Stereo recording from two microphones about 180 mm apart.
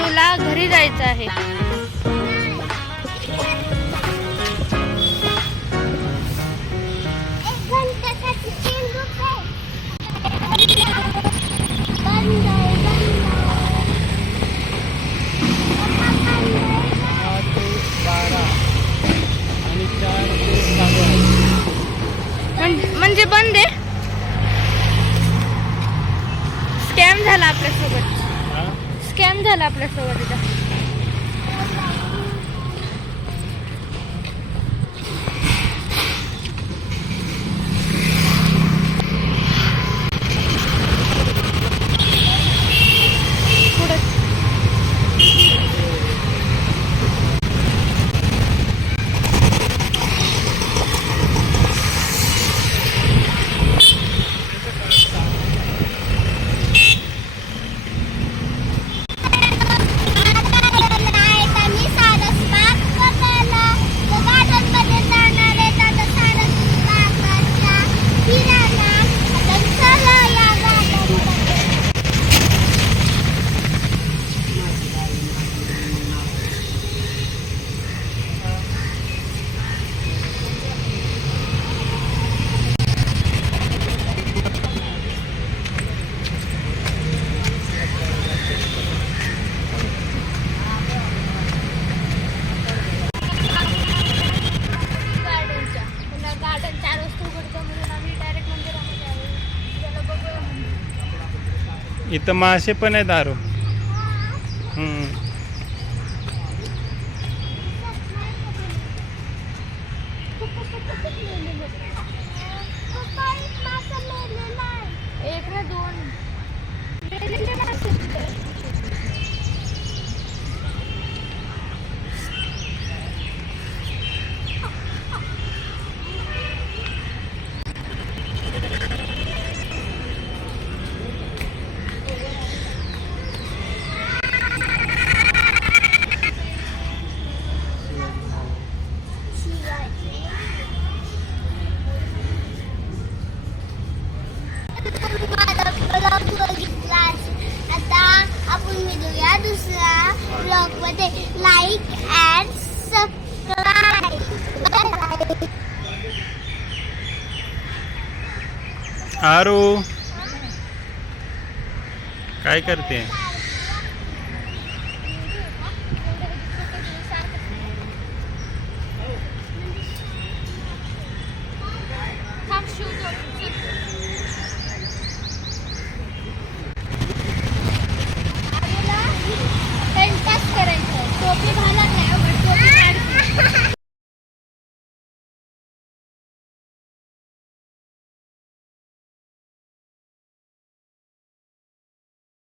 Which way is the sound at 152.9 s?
15° left (ahead or behind).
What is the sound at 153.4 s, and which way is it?
Goat, centre (ahead or behind).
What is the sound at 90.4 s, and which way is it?
Vehicle, centre (ahead or behind).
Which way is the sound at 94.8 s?
Centre (ahead or behind).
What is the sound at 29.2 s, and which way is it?
Speech, 25° right (ahead or behind).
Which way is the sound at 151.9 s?
Centre (ahead or behind).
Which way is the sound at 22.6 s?
Centre (ahead or behind).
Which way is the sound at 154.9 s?
Centre (ahead or behind).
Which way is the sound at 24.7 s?
40° right (ahead or behind).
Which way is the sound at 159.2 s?
Centre (ahead or behind).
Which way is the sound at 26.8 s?
Centre (ahead or behind).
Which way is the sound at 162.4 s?
Centre (ahead or behind).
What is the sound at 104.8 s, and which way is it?
Bird, centre (ahead or behind).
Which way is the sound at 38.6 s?
Centre (ahead or behind).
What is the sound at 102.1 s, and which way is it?
Speech, centre (ahead or behind).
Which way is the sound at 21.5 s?
Centre (ahead or behind).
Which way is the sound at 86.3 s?
Centre (ahead or behind).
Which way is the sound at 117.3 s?
40° left (ahead or behind).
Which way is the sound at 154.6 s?
20° right (ahead or behind).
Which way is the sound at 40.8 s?
Centre (ahead or behind).